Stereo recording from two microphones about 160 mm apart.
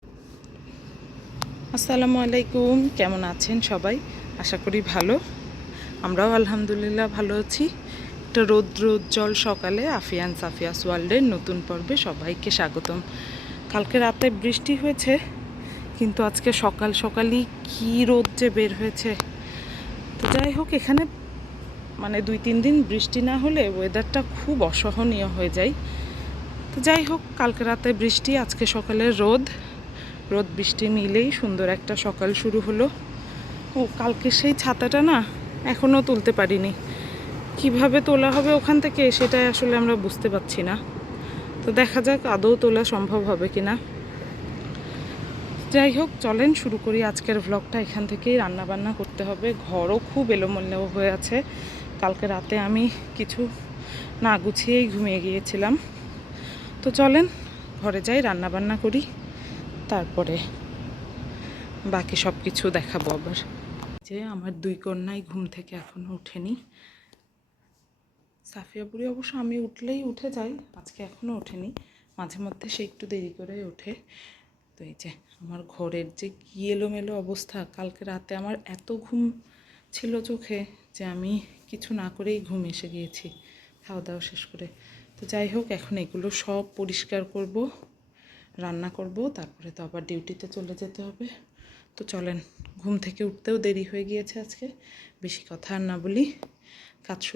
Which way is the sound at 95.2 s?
10° right (ahead or behind).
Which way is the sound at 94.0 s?
25° right (ahead or behind).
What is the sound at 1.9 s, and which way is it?
A woman's voice, 5° right (ahead or behind).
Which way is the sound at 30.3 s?
15° right (ahead or behind).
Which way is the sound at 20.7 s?
20° right (ahead or behind).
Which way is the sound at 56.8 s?
30° right (ahead or behind).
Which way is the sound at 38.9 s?
15° right (ahead or behind).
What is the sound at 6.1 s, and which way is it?
A woman's voice, 20° right (ahead or behind).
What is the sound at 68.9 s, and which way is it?
Speech, 15° right (ahead or behind).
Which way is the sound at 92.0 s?
10° right (ahead or behind).